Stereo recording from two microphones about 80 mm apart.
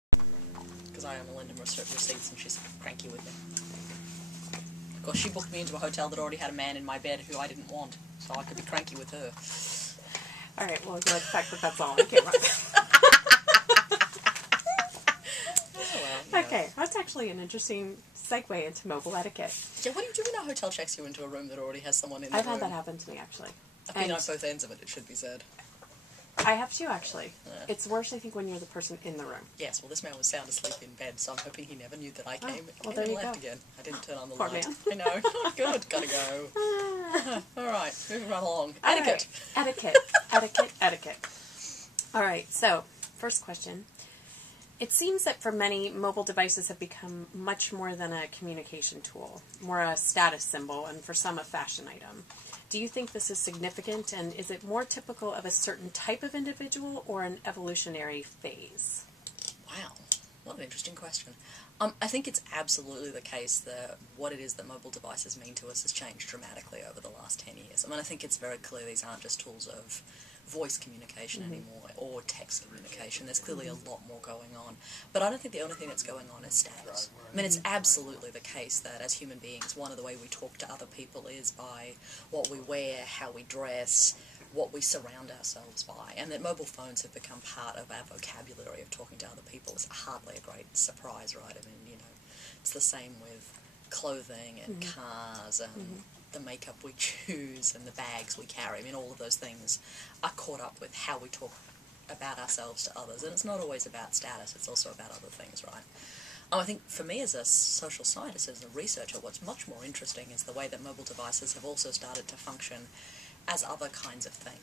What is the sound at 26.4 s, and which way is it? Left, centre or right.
Speech, left.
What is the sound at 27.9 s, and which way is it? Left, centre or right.
Speech, left.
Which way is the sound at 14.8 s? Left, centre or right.
Centre.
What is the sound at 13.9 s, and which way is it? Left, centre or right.
Duck, centre.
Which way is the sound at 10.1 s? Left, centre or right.
Left.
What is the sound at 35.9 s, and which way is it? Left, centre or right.
Speech, left.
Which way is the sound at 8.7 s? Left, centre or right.
Centre.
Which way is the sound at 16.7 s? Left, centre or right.
Left.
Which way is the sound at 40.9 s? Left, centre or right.
Centre.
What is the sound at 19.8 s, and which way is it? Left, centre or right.
Speech, centre.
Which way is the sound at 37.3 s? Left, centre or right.
Centre.